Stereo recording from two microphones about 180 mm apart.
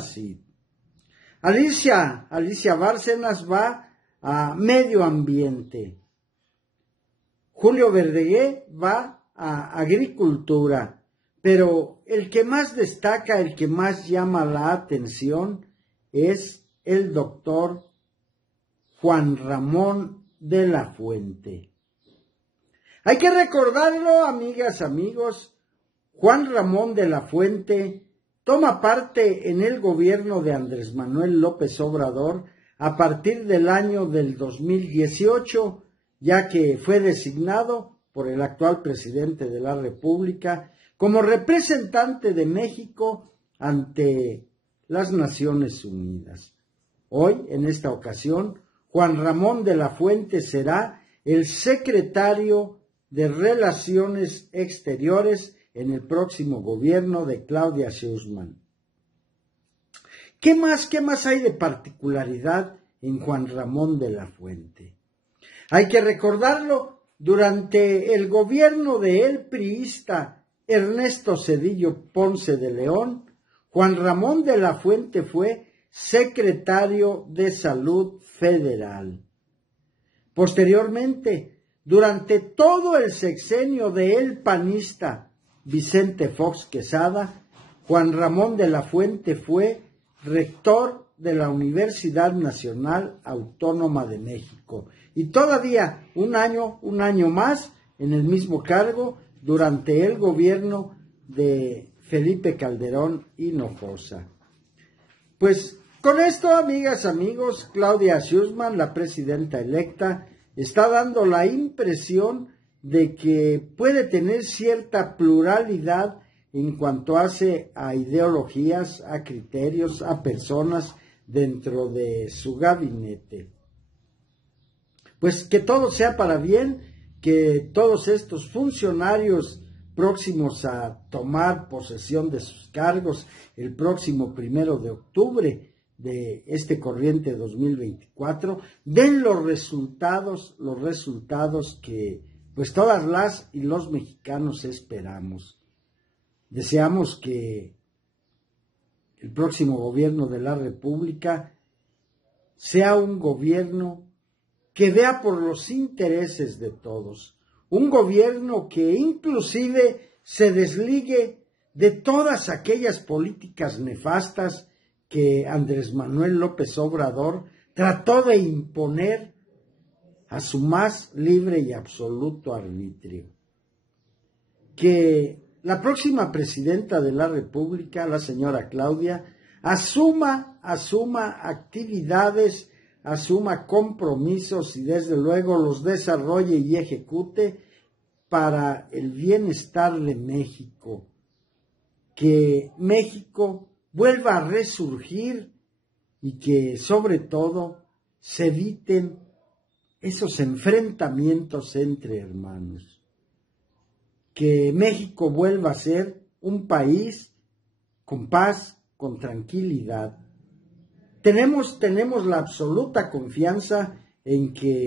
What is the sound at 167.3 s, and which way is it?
Speech, 10° right (ahead or behind).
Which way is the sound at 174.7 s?
5° right (ahead or behind).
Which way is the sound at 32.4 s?
5° right (ahead or behind).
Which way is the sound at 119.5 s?
5° right (ahead or behind).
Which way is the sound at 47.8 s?
10° right (ahead or behind).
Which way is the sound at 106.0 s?
5° right (ahead or behind).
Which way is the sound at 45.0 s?
5° right (ahead or behind).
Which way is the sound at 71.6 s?
10° right (ahead or behind).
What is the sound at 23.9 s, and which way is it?
Speech, 5° right (ahead or behind).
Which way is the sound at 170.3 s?
5° right (ahead or behind).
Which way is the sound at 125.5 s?
10° right (ahead or behind).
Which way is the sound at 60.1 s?
5° right (ahead or behind).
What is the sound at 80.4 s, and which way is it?
Speech, 10° right (ahead or behind).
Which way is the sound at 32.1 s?
25° right (ahead or behind).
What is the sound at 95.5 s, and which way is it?
Speech, 5° right (ahead or behind).